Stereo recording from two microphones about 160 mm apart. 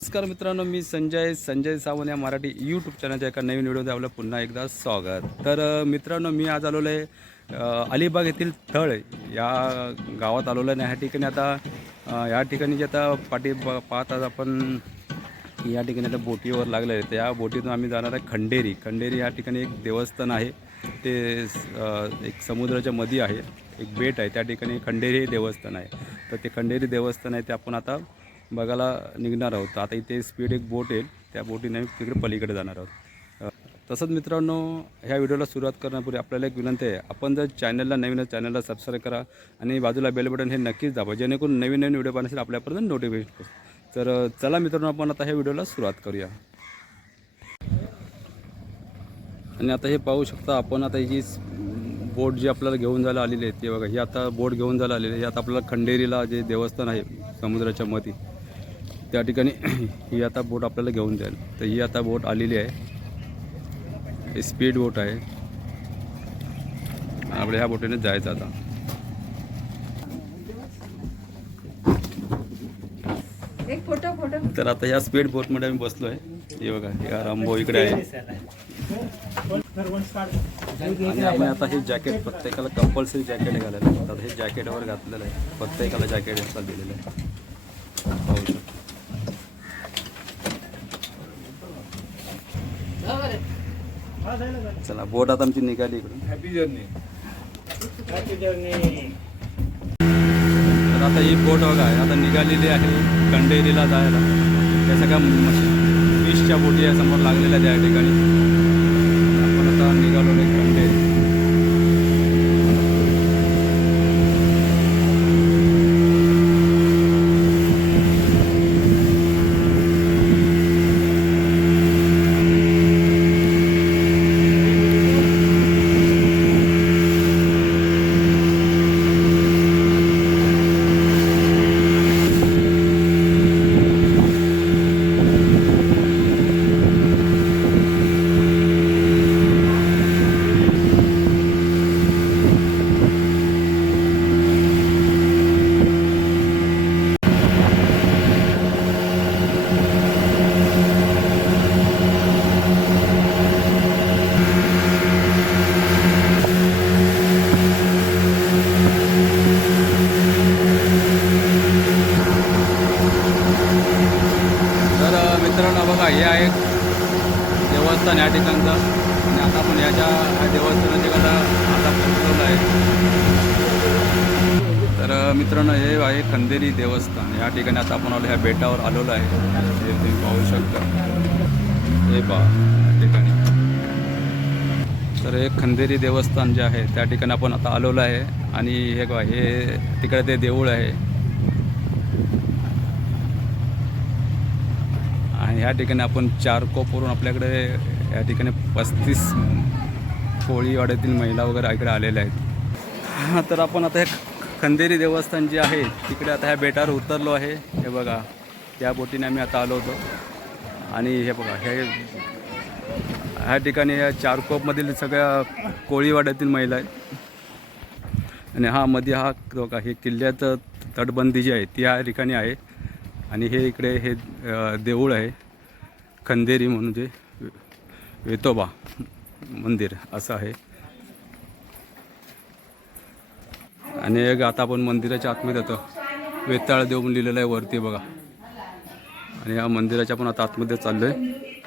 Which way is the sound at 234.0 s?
Centre (ahead or behind).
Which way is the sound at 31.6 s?
10° right (ahead or behind).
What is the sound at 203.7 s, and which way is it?
Speech, 15° right (ahead or behind).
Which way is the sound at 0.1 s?
5° right (ahead or behind).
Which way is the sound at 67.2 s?
5° right (ahead or behind).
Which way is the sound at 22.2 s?
10° right (ahead or behind).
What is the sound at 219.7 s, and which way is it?
Speech, 20° right (ahead or behind).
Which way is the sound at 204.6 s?
5° right (ahead or behind).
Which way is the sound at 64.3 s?
5° right (ahead or behind).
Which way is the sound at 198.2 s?
Centre (ahead or behind).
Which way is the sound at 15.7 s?
5° right (ahead or behind).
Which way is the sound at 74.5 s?
Centre (ahead or behind).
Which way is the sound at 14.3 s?
Centre (ahead or behind).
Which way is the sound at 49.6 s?
Centre (ahead or behind).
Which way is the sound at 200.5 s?
Centre (ahead or behind).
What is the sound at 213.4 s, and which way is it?
Speech, centre (ahead or behind).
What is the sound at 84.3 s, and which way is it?
Speech, 15° right (ahead or behind).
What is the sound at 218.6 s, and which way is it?
Speech, 15° right (ahead or behind).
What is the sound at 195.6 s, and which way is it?
Speech, 5° right (ahead or behind).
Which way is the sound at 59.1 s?
5° right (ahead or behind).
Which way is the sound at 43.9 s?
10° right (ahead or behind).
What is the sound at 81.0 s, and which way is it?
A man's voice, 15° left (ahead or behind).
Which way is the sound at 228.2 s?
5° right (ahead or behind).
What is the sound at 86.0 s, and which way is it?
Speech, 20° right (ahead or behind).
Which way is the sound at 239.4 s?
Centre (ahead or behind).